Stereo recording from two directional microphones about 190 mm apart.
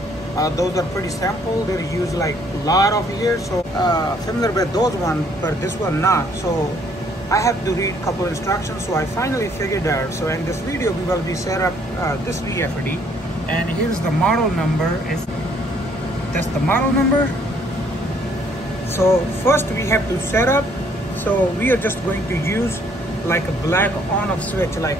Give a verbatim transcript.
Uh, those are pretty simple. They're used like a lot of years, so uh, familiar with those ones, but this one not. So I have to read a couple instructions, so I finally figured out. So in this video, we will be set up uh, this V F D, and here's the model number. If that's the model number. So first we have to set up. So we are just going to use like a black on-off switch, like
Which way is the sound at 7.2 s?
15° left (ahead or behind).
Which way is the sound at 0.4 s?
15° left (ahead or behind).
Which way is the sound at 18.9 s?
15° left (ahead or behind).